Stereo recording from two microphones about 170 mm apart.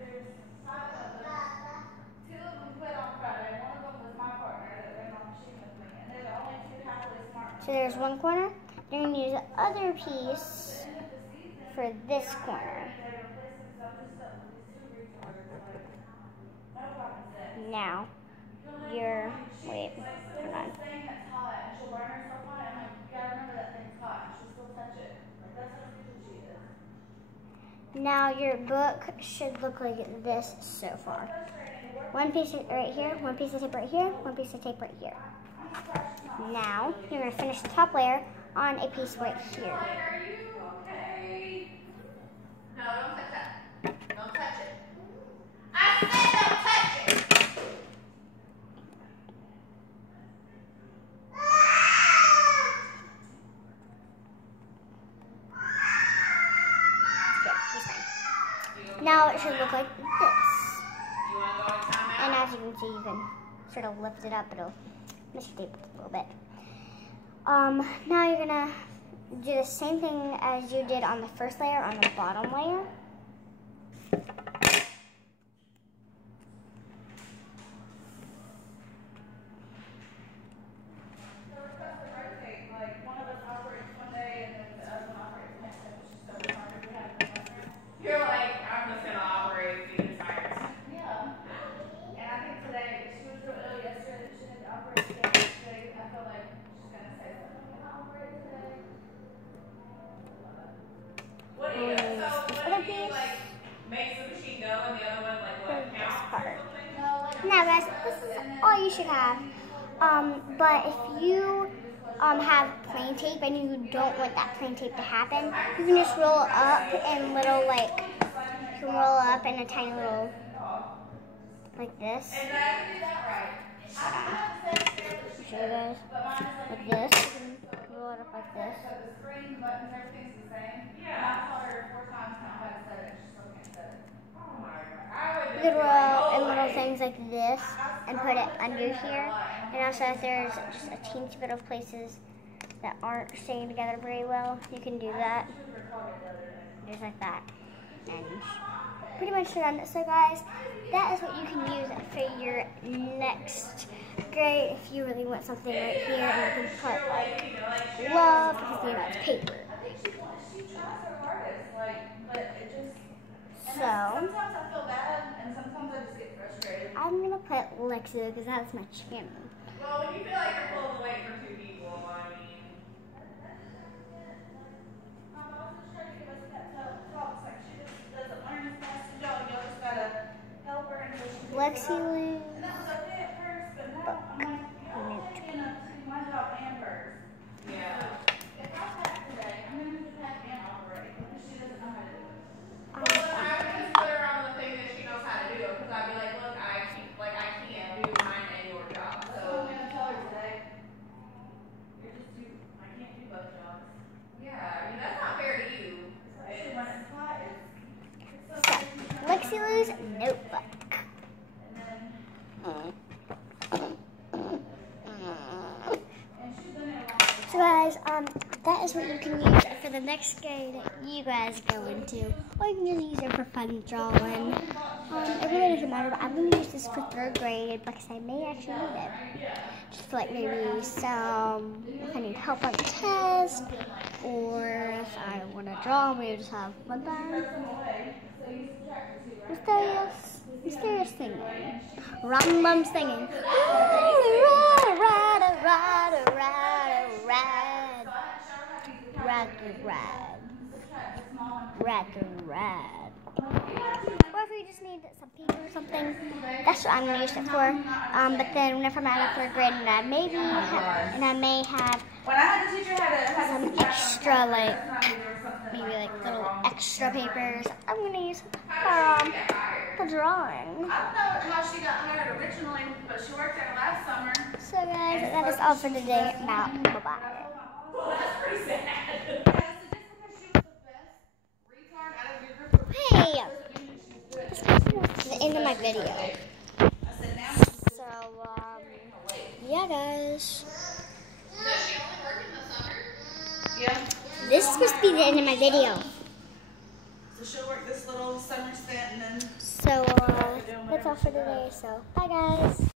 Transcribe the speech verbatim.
There's five of us. Two of them quit on Friday. One of them was my partner that went on shooting with me. And they're the only two happily smart. So there's one corner. They're going to use the other piece for this corner. Now, you're, wait, hold on. Now your book should look like this so far. One piece right here, one piece of tape right here, one piece of tape right here. Now, you're going to finish the top layer on a piece right here. Are you okay? No, don't touch that. Don't touch it. I said don't touch it! Now it should look like this. And as you can see, you can sort of lift it up. It'll miss your tape a little bit. Um, now you're gonna do the same thing as you did on the first layer on the bottom layer. You're like, I'm just going to operate the entire. Yeah. And I think today, she was real ill yesterday, she didn't operate today. I feel like she's going to say something. I'm going to operate today. What do you, so what do you, like, make the machine go and the other one, like, what, count or something? No, like, now guys, this is all you should have. Um, but if you Um, have plain tape and you don't want that plain tape to happen, you can just roll up in little, like, you can roll up in a tiny little, like this. Show you guys, like this. You can roll it up like this. You could roll in little things like this and put it under here. And also if there's just a teensy bit of places that aren't staying together very well, you can do that. Just like that. And pretty much done. So guys, that is what you can use for your next grade if you really want something right here. And you can put like love because you know it's paper. So, sometimes I feel bad, and sometimes I just get frustrated. I'm gonna put Lexa because that's my channel. Well, when you feel like you're pulling weight for two people, I mean. Mom, I wasn't trying to give us that talk. Like she just doesn't learn as fast as y'all. Y'all just gotta help her until she Lexi Lou. And that was okay at first, but now I'm like, y'all taking enough to do my job and hers. Yeah. If I pack today, I'm gonna just pack and operate because she doesn't know how to do it. Well, then I would just put her on the thing that she knows how to do because I'd be like, look, I can't, like I can't do mine and your job. So I'm gonna tell her today. You're just too. I can't do both jobs. Yeah, I mean that's not fair to you. Especially when it's hot. It's so Lexi Lou's notebook. And then. So guys, um, that is what you can use for the next grade that you guys go into. Or you can just use it for fun drawing. Um, it really doesn't matter, but I'm going to use this for third grade because I may actually need it. Just for like maybe some, if I need help on the test, or if I want to draw, maybe just have fun time. Mysterious, mysterious singing. Run bum singing. Ride, ride, ride, ride, ride. Ride, ride. Ride, ride. Or if you just need some paper or something, that's what I'm going to use it for. Um, but then whenever I'm out of third grade, and I maybe have, and I may have some extra, like, maybe like little extra papers, I'm going to use um, for drawing. I don't know how she got hired originally, but she worked there last summer. So guys, that is all for today. Now, bye-bye. Well, that's pretty sad. Hey! This is the end of my video. So, um, yeah, guys. Does she only work in the summer? Yeah. This is supposed to be the end of my video. So she'll work this little summer stint and then. So, uh, that's all for today. So, bye, guys.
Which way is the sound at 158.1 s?
15° left (ahead or behind).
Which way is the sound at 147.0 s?
10° left (ahead or behind).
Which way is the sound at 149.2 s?
15° left (ahead or behind).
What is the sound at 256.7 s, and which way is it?
A woman's voice, 15° left (ahead or behind).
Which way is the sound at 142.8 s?
10° left (ahead or behind).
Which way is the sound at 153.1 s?
10° left (ahead or behind).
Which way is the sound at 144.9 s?
5° left (ahead or behind).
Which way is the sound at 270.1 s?
10° left (ahead or behind).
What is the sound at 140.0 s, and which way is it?
A woman's voice, 5° left (ahead or behind).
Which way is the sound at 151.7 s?
5° left (ahead or behind).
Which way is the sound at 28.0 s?
10° left (ahead or behind).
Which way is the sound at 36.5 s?
10° left (ahead or behind).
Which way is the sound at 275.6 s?
5° left (ahead or behind).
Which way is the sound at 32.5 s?
20° left (ahead or behind).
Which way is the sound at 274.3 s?
20° left (ahead or behind).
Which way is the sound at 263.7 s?
10° left (ahead or behind).